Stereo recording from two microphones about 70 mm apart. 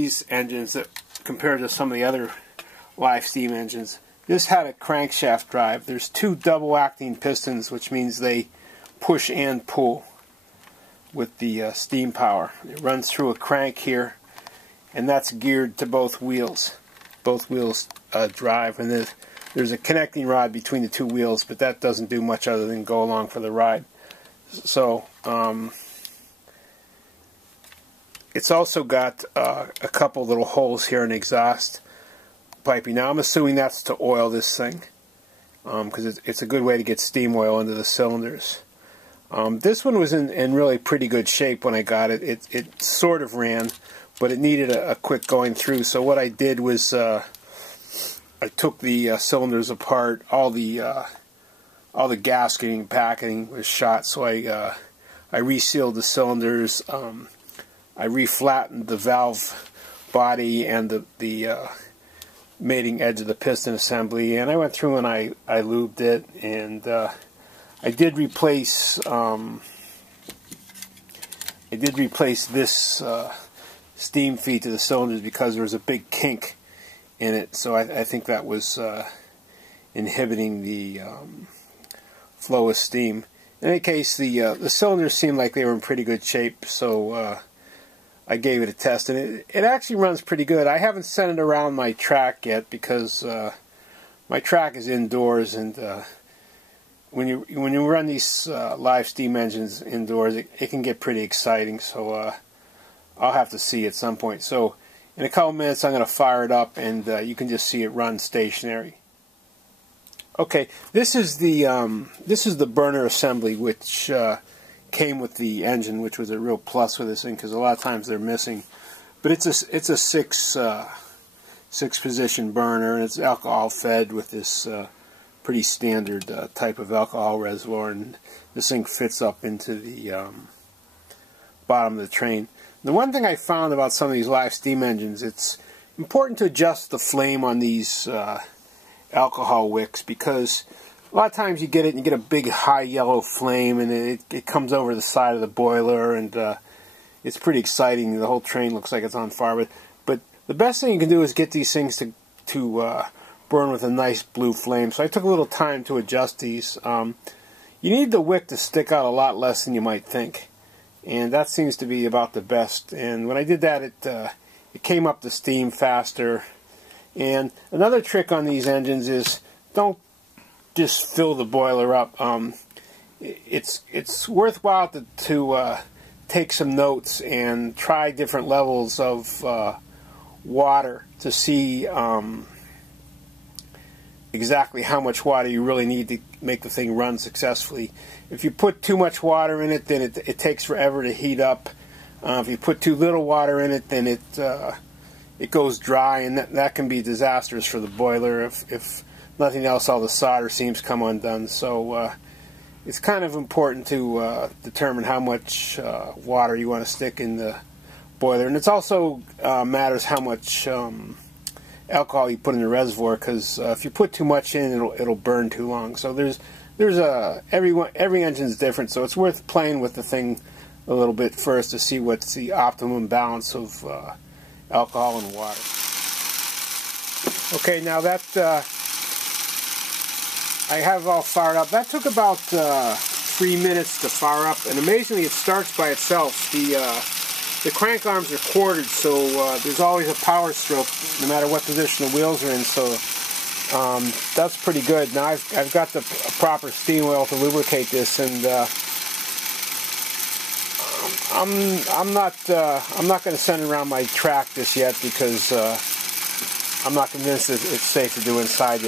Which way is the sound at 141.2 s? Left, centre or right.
Right.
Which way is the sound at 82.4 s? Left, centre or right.
Right.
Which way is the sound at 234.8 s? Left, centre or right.
Right.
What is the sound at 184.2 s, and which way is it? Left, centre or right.
Speech, right.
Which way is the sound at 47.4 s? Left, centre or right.
Right.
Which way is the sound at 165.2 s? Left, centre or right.
Right.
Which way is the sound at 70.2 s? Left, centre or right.
Centre.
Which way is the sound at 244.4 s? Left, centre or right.
Right.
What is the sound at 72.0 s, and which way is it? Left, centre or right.
Speech, right.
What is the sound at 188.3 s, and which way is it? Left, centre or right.
Speech, right.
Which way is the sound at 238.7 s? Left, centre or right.
Centre.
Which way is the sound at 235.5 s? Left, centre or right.
Right.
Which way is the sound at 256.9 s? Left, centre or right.
Right.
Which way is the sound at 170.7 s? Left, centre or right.
Right.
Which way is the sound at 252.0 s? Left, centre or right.
Right.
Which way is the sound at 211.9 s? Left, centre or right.
Right.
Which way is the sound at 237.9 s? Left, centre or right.
Right.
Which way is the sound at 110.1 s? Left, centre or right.
Right.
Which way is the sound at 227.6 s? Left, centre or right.
Right.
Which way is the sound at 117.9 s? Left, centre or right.
Right.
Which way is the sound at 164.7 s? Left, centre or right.
Right.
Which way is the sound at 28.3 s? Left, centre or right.
Right.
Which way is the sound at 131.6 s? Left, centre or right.
Right.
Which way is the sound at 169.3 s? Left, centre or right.
Right.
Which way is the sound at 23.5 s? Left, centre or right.
Right.